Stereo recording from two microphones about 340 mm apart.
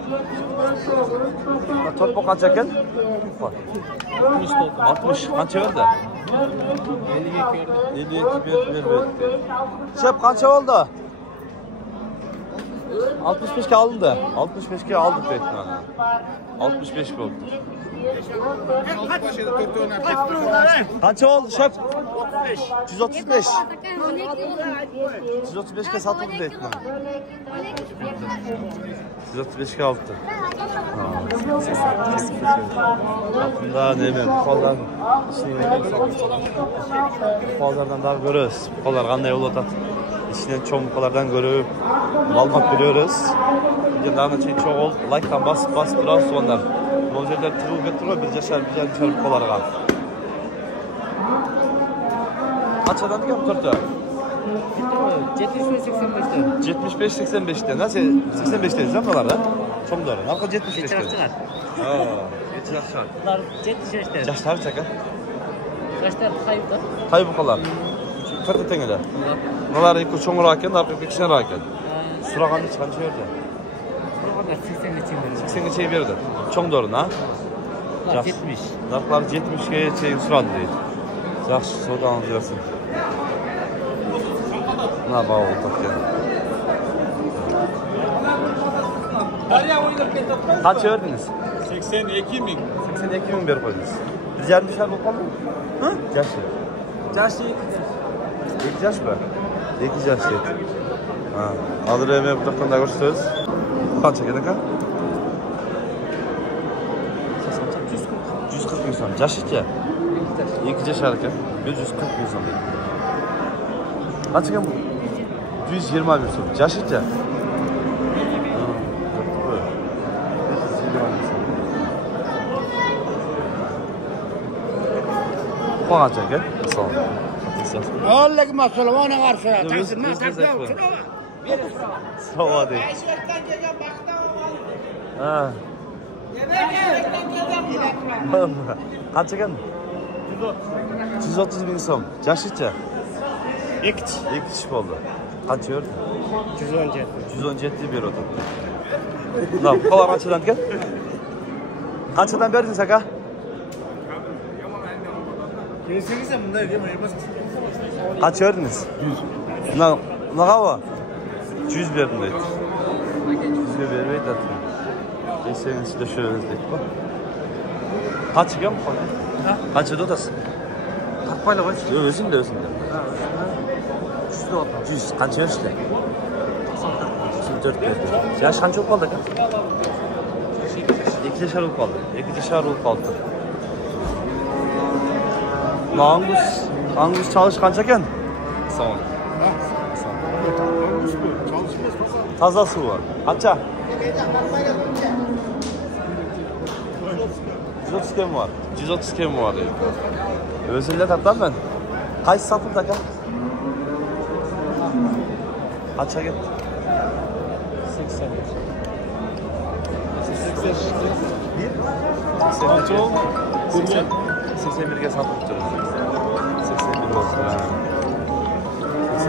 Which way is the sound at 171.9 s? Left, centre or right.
Centre.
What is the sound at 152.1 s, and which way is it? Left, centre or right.
A man's voice, centre.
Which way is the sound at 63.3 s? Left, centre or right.
Left.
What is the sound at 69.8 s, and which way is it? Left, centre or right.
A man's voice, centre.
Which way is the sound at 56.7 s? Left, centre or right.
Centre.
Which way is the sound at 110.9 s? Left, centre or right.
Centre.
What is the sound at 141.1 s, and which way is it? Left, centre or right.
A man's voice, centre.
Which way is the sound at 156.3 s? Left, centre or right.
Left.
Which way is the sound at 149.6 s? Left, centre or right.
Centre.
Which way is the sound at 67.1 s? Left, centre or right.
Centre.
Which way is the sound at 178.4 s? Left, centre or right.
Centre.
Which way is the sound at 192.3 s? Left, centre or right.
Centre.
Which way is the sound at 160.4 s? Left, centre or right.
Centre.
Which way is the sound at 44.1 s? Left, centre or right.
Centre.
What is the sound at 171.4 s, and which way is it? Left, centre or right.
A man's voice, centre.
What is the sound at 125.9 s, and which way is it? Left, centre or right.
A man's voice, centre.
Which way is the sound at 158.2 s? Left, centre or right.
Centre.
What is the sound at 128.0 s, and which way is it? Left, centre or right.
A man's voice, centre.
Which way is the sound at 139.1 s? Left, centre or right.
Centre.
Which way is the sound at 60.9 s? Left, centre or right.
Left.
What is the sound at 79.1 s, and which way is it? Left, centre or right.
A man's voice, centre.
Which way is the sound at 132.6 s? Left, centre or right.
Right.